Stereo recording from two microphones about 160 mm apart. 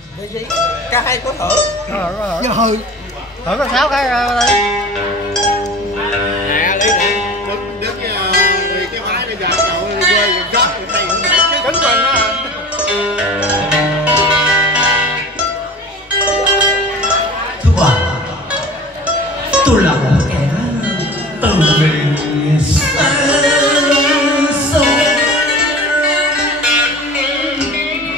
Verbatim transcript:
Cái gì? Ca hai có thử. Có thử, có thử. Thử có sáu cái ra đi. Nè, Lý nè. Đứng, đứng vì cái máy bây giờ cậu đi quê rồi rót rồi tay cũng cứng mình đó hả? Thưa bà, tôi là một kẻ từ miền xa.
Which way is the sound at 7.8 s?
90° right.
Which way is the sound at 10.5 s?
90° right.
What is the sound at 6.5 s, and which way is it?
Music, 55° left (ahead or behind).